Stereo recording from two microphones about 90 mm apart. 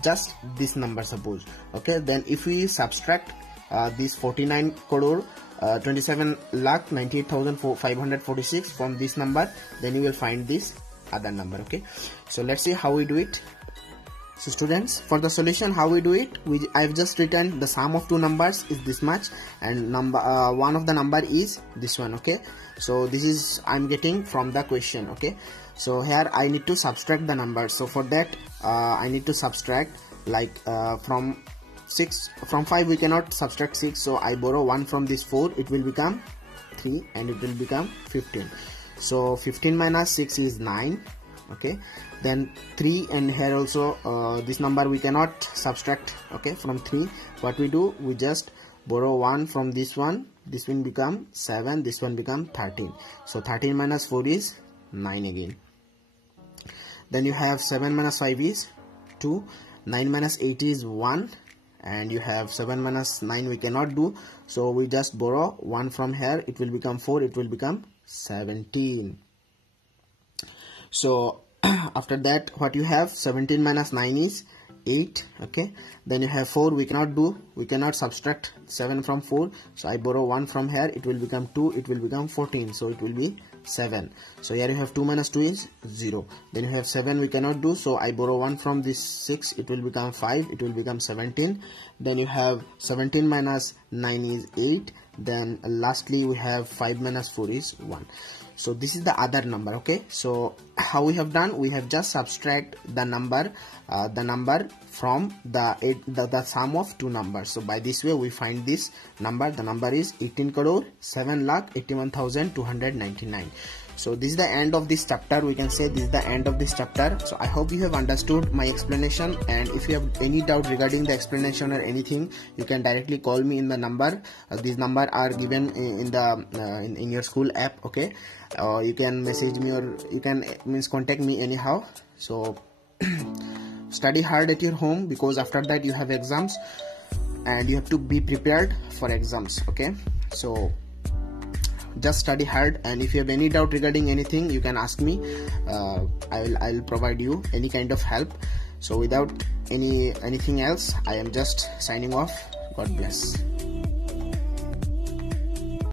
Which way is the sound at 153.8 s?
Centre (ahead or behind).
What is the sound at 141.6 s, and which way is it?
Speech, 45° left (ahead or behind).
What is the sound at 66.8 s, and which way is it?
Speech, 45° left (ahead or behind).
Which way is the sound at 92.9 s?
45° left (ahead or behind).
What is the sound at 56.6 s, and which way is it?
Speech, 40° left (ahead or behind).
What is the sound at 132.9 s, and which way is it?
Music, 35° left (ahead or behind).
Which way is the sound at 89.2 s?
45° left (ahead or behind).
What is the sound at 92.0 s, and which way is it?
Speech, 80° left.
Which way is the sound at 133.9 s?
40° left (ahead or behind).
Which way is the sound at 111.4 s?
40° left (ahead or behind).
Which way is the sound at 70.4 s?
80° left.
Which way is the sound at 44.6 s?
45° left (ahead or behind).